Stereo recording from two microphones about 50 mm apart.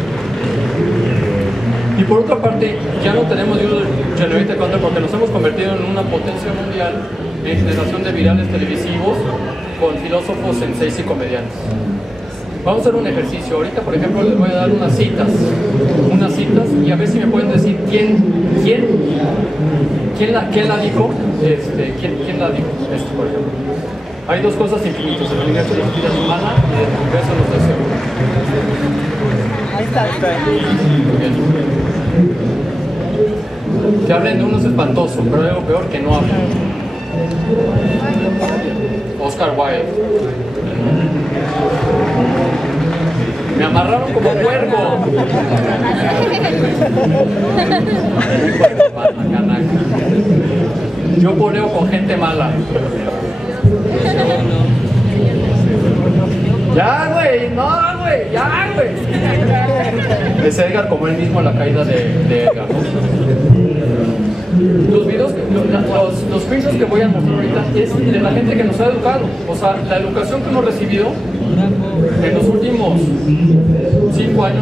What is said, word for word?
Y por otra parte, ya no tenemos User Generated Content porque nos hemos convertido en una potencia mundial en generación de virales televisivos con filósofos, senseis y comediantes. Vamos a hacer un ejercicio. Ahorita, por ejemplo, les voy a dar unas citas. Unas citas y a ver si me pueden decir quién, quién, quién, la, quién la dijo. Este, quién, quién la dijo. Esto, por ejemplo. Hay dos cosas infinitas. El universo de la vida humana y el universo de los deseos. Ahí está. Bien. Que hablen de unos espantosos, pero hay algo peor que no hablen. Oscar Wilde. Me amarraron como cuervo. Yo poleo con gente mala. Ya, güey, no, güey, ya, güey. Es Edgar como él mismo en la caída de, de Edgar, ¿no? Los videos, los, los screenshots que voy a mostrar ahorita es de la gente que nos ha educado. O sea, la educación que hemos recibido en los últimos cinco años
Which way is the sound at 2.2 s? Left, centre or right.
Right.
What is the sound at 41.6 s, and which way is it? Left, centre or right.
Music, centre.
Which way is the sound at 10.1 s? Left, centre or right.
Centre.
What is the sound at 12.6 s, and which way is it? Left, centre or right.
A man's voice, centre.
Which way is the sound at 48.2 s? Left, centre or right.
Centre.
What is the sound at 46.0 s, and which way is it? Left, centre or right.
Speech, centre.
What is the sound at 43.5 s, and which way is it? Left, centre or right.
Speech, centre.